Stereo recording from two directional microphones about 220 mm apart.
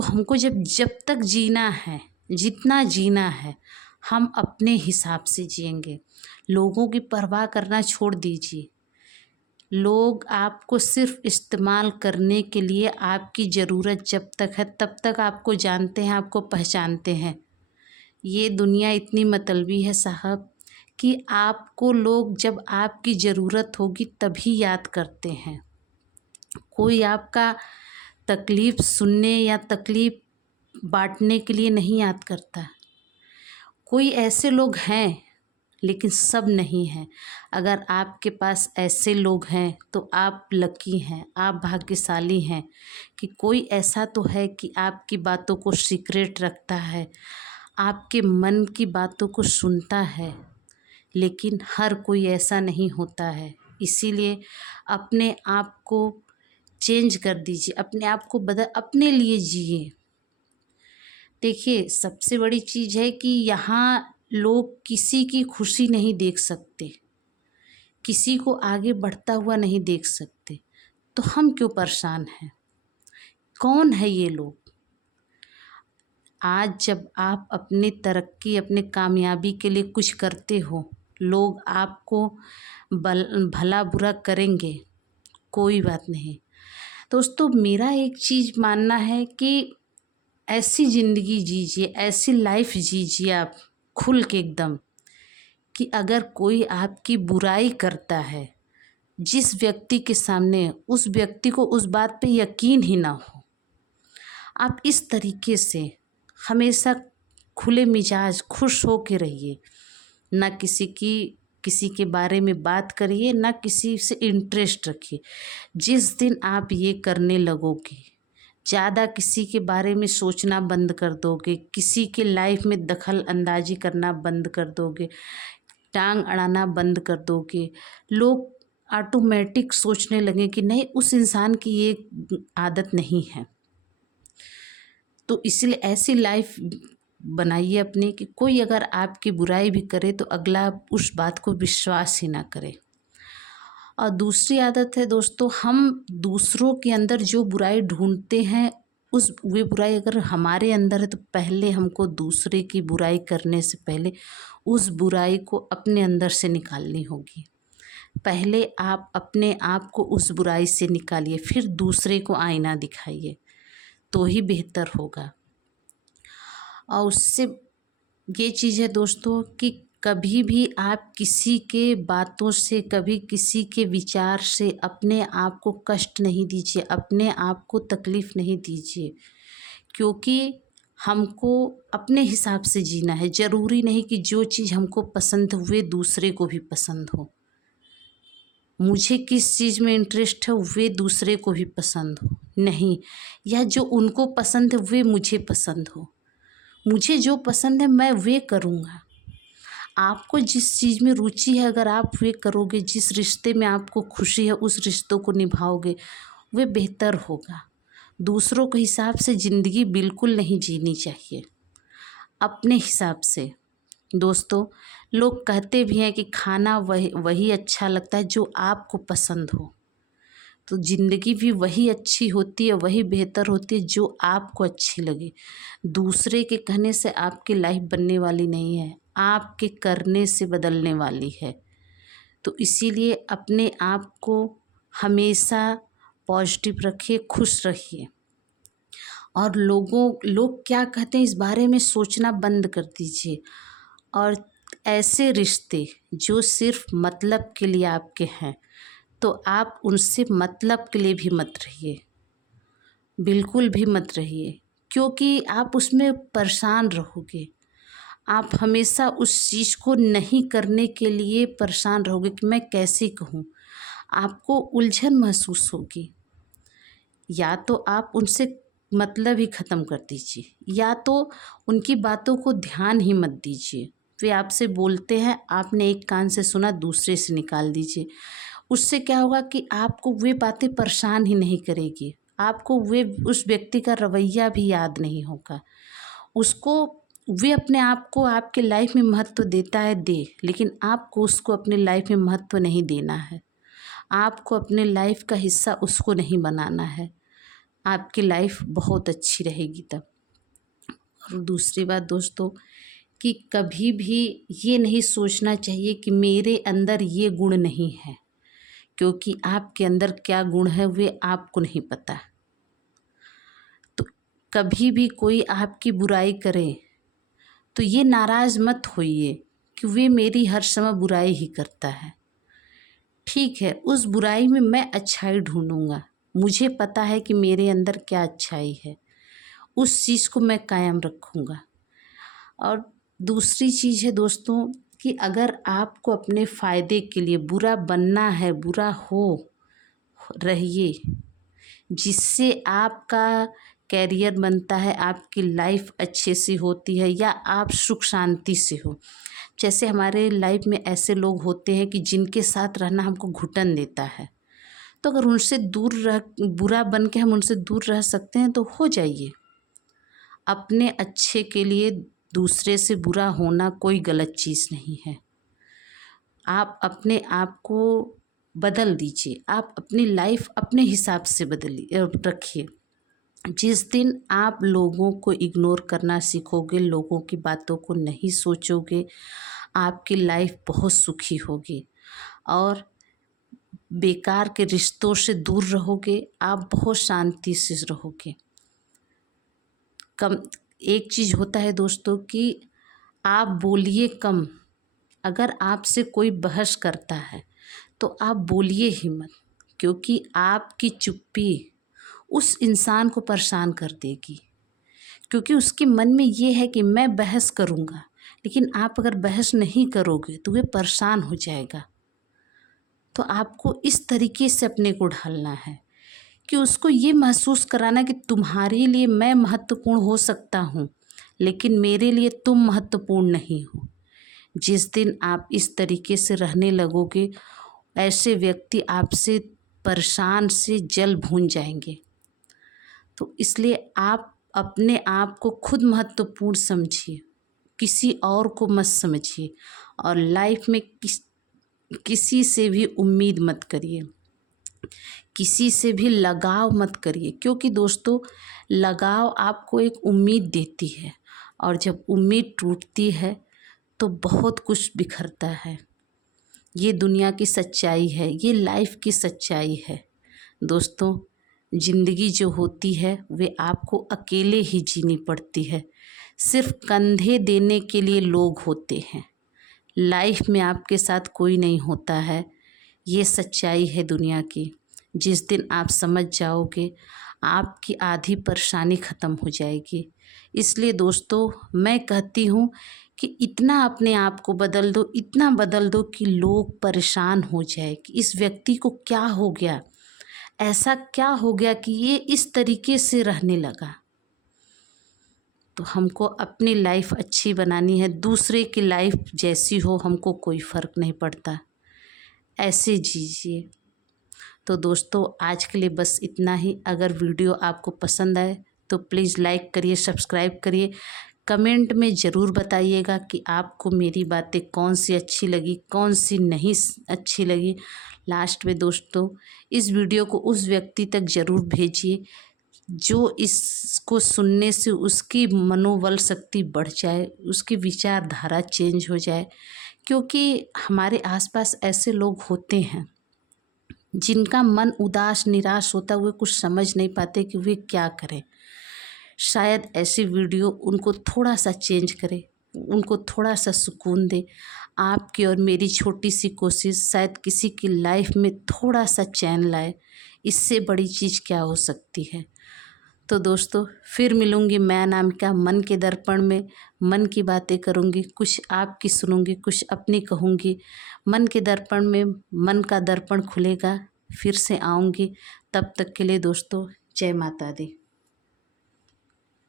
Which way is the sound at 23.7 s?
45° right (ahead or behind).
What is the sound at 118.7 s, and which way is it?
A woman's voice, 50° right (ahead or behind).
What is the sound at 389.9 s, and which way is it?
Speech, 50° right (ahead or behind).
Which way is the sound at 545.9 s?
50° right (ahead or behind).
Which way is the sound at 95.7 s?
45° right (ahead or behind).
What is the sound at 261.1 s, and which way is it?
Speech, 45° right (ahead or behind).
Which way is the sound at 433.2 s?
50° right (ahead or behind).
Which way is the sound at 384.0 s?
50° right (ahead or behind).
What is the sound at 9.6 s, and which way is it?
A woman's voice, 45° right (ahead or behind).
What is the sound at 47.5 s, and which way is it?
Speech, 45° right (ahead or behind).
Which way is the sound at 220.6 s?
45° right (ahead or behind).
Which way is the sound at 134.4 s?
45° right (ahead or behind).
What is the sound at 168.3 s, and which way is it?
Speech, 45° right (ahead or behind).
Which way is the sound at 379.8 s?
50° right (ahead or behind).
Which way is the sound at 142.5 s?
45° right (ahead or behind).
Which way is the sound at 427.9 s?
50° right (ahead or behind).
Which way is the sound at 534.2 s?
50° right (ahead or behind).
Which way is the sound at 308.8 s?
40° right (ahead or behind).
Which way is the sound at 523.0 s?
50° right (ahead or behind).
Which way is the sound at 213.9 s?
50° right (ahead or behind).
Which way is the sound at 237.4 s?
45° right (ahead or behind).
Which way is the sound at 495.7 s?
50° right (ahead or behind).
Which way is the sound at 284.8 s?
45° right (ahead or behind).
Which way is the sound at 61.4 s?
40° right (ahead or behind).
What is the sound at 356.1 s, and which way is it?
Speech, 45° right (ahead or behind).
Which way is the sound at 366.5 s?
45° right (ahead or behind).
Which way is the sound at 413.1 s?
45° right (ahead or behind).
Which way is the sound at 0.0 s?
45° right (ahead or behind).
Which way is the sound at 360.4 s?
45° right (ahead or behind).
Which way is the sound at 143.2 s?
45° right (ahead or behind).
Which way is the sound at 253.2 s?
50° right (ahead or behind).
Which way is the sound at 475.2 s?
50° right (ahead or behind).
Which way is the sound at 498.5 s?
50° right (ahead or behind).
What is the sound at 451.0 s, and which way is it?
Speech, 45° right (ahead or behind).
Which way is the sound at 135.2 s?
45° right (ahead or behind).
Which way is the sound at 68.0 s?
45° right (ahead or behind).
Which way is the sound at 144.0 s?
45° right (ahead or behind).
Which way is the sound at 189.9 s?
50° right (ahead or behind).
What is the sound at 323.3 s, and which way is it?
Speech, 45° right (ahead or behind).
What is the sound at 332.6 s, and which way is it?
A woman's voice, 50° right (ahead or behind).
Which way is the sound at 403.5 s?
45° right (ahead or behind).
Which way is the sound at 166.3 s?
45° right (ahead or behind).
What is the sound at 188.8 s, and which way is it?
Speech, 50° right (ahead or behind).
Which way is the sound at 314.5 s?
50° right (ahead or behind).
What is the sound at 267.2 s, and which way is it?
Speech, 45° right (ahead or behind).